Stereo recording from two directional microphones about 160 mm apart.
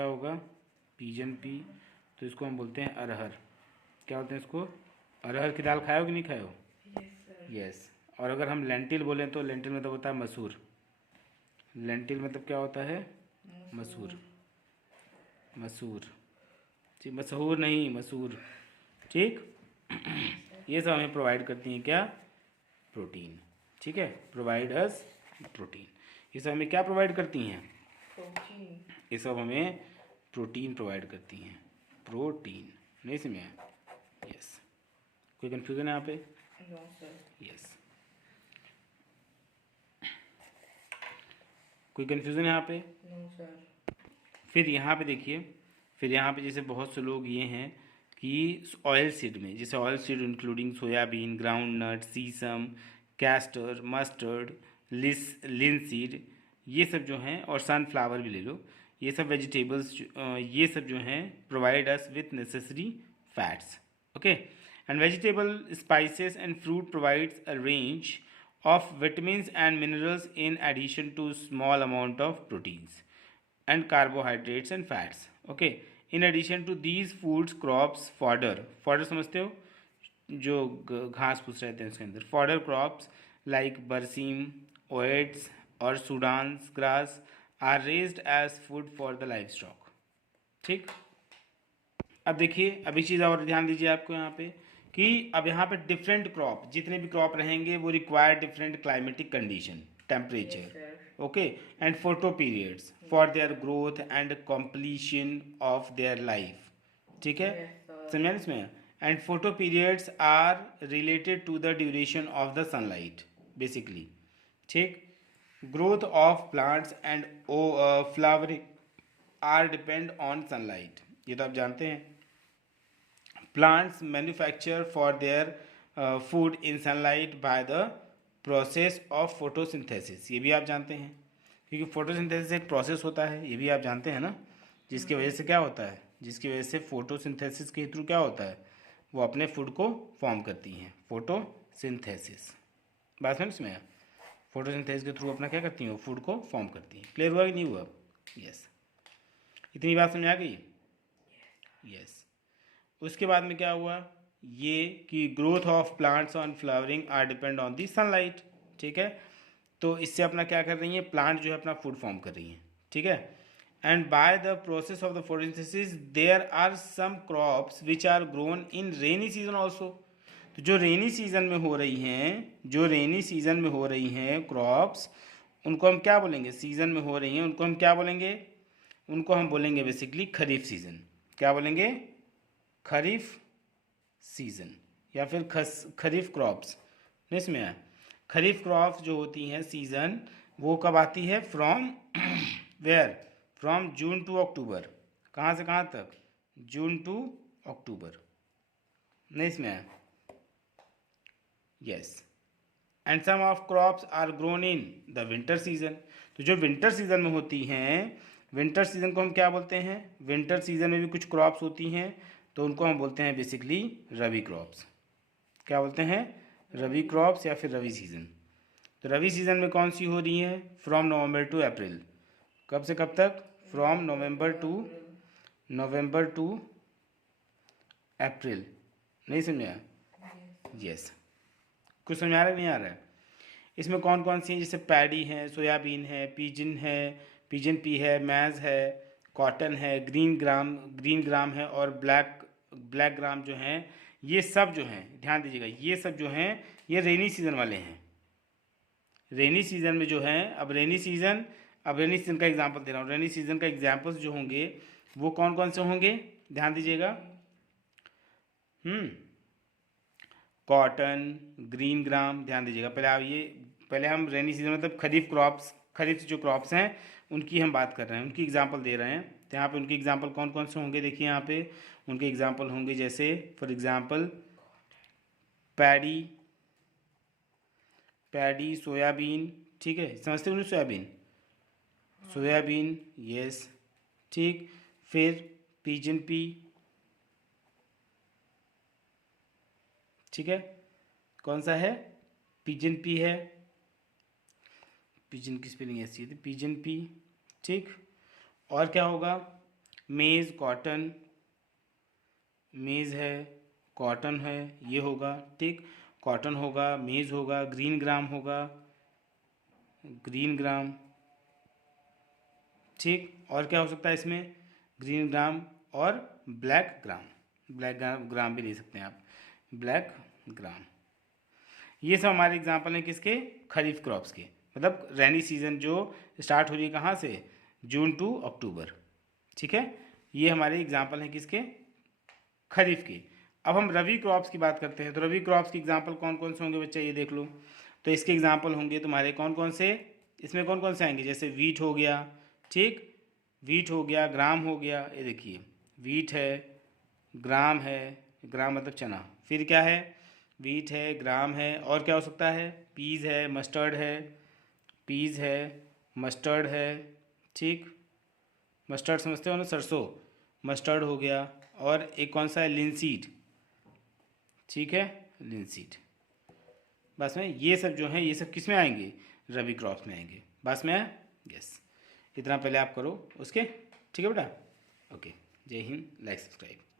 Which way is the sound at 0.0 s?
15° right (ahead or behind).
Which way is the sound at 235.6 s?
20° right (ahead or behind).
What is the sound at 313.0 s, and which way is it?
A man's voice, 20° right (ahead or behind).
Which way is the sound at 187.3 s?
30° right (ahead or behind).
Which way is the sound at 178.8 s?
30° right (ahead or behind).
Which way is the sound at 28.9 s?
10° right (ahead or behind).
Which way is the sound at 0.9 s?
15° right (ahead or behind).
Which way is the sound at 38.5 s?
15° right (ahead or behind).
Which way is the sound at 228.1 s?
20° right (ahead or behind).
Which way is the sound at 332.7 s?
10° right (ahead or behind).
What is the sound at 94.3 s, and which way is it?
Speech, 20° right (ahead or behind).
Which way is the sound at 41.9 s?
15° right (ahead or behind).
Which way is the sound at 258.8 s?
20° right (ahead or behind).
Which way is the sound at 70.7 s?
10° right (ahead or behind).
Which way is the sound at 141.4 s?
15° right (ahead or behind).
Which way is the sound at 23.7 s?
15° right (ahead or behind).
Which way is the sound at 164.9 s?
35° right (ahead or behind).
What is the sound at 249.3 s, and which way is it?
Speech, 15° right (ahead or behind).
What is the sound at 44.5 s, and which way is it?
A man's voice, 15° right (ahead or behind).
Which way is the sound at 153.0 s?
35° right (ahead or behind).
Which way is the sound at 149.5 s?
30° right (ahead or behind).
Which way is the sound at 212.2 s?
20° right (ahead or behind).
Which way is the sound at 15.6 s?
10° right (ahead or behind).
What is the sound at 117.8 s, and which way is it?
Speech, 25° right (ahead or behind).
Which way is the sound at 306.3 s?
20° right (ahead or behind).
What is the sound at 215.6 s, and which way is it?
Speech, 15° right (ahead or behind).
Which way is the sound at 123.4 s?
25° right (ahead or behind).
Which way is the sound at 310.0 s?
15° right (ahead or behind).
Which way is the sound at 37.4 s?
15° right (ahead or behind).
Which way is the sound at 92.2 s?
15° right (ahead or behind).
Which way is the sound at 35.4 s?
10° right (ahead or behind).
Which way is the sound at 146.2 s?
30° right (ahead or behind).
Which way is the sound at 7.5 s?
20° right (ahead or behind).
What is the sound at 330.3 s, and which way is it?
Speech, 15° right (ahead or behind).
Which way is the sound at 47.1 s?
10° right (ahead or behind).